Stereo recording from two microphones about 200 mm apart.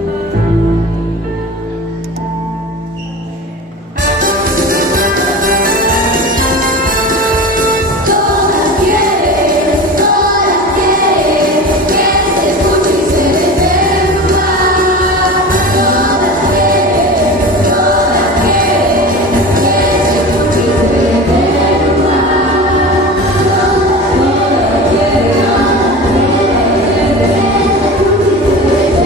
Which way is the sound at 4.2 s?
45° right (ahead or behind).